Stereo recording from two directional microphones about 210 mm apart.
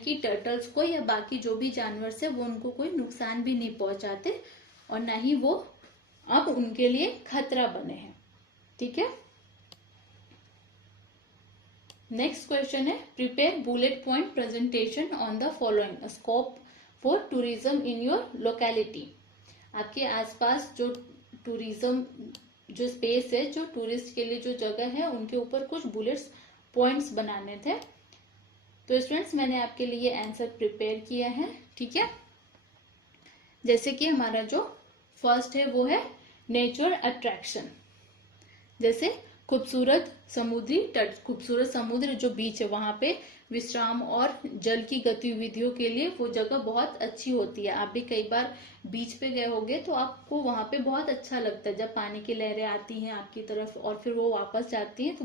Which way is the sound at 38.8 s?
40° left (ahead or behind).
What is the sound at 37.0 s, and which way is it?
Speech, 35° left (ahead or behind).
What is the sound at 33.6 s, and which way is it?
A woman's voice, 40° left (ahead or behind).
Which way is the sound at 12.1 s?
40° left (ahead or behind).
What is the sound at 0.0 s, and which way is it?
A woman's voice, 50° left (ahead or behind).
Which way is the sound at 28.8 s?
35° left (ahead or behind).